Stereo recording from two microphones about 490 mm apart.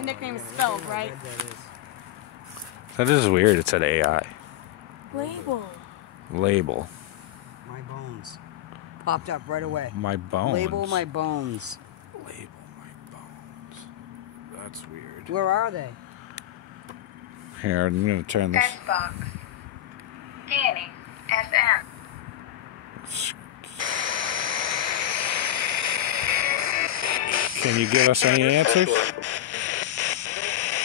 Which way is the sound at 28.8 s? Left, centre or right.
Right.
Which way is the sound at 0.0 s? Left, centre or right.
Right.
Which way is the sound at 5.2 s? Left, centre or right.
Right.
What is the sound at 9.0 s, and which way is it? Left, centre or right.
Speech, right.